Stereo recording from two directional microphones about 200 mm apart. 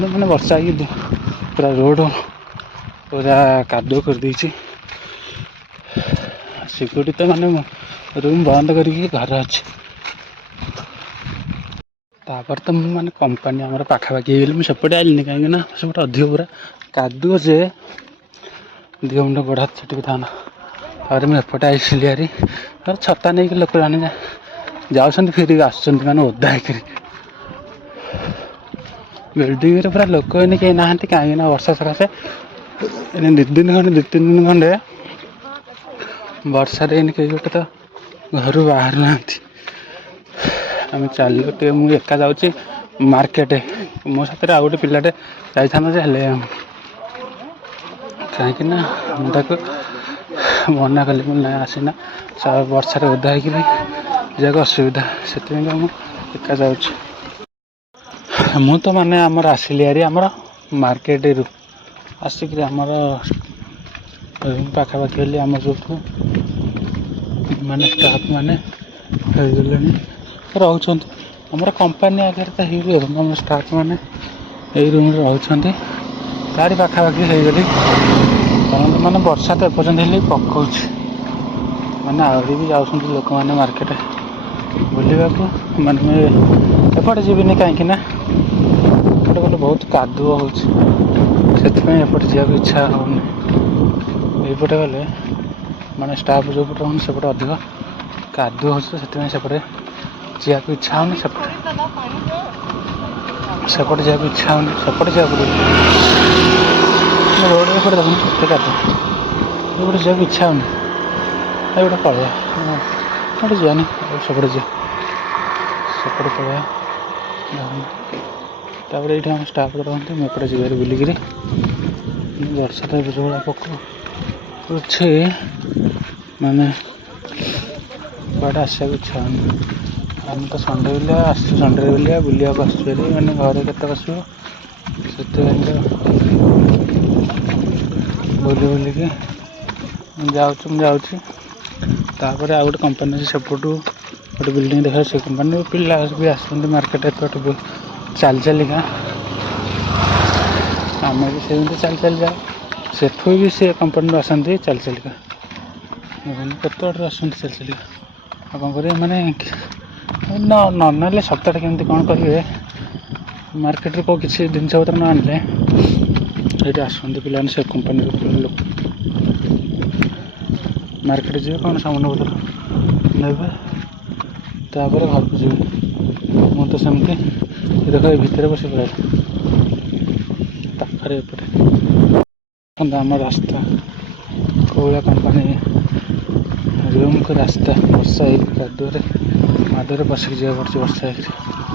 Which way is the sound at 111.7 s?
30° left (ahead or behind).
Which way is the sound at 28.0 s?
45° left (ahead or behind).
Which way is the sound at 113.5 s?
45° left (ahead or behind).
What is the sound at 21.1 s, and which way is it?
A man's voice, 50° left (ahead or behind).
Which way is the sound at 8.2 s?
40° left (ahead or behind).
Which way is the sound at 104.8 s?
15° left (ahead or behind).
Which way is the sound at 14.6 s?
40° left (ahead or behind).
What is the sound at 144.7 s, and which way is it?
Speech, 35° left (ahead or behind).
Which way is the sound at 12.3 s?
45° left (ahead or behind).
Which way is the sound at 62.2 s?
30° left (ahead or behind).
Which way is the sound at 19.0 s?
35° left (ahead or behind).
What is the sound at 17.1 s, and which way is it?
Speech, 15° left (ahead or behind).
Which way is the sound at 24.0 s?
50° left (ahead or behind).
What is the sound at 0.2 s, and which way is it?
A man's voice, 40° left (ahead or behind).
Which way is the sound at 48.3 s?
60° left (ahead or behind).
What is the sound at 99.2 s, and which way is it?
Speech, 50° left (ahead or behind).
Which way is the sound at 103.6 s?
50° left (ahead or behind).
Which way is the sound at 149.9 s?
20° right (ahead or behind).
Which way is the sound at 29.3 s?
50° left (ahead or behind).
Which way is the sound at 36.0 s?
50° left (ahead or behind).